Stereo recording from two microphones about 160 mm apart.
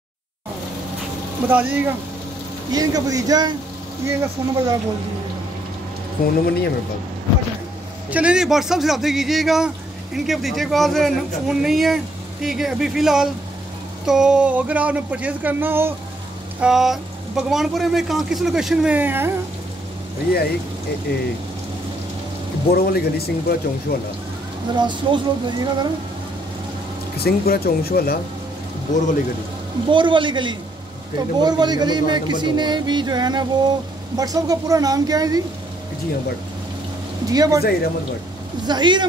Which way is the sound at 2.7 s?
25° right (ahead or behind).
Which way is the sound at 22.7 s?
75° left (ahead or behind).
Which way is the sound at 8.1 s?
5° right (ahead or behind).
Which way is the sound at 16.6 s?
Centre (ahead or behind).